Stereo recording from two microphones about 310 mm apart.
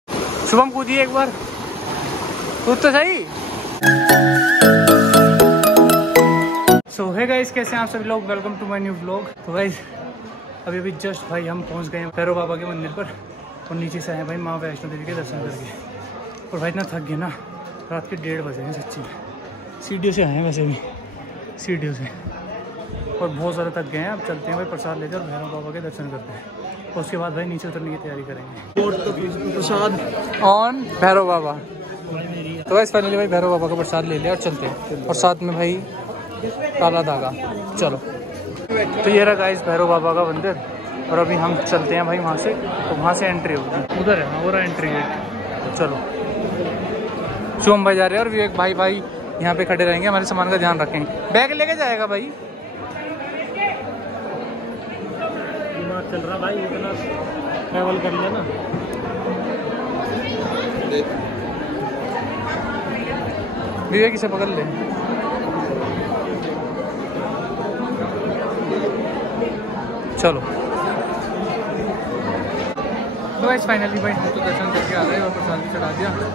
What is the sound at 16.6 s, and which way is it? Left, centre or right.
Speech, centre.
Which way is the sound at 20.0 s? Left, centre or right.
Left.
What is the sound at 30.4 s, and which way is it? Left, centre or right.
A man's voice, centre.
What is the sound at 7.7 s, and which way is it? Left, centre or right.
Speech, centre.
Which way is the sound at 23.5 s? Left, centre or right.
Centre.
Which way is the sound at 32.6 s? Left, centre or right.
Centre.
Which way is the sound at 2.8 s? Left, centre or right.
Centre.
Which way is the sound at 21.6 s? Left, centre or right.
Centre.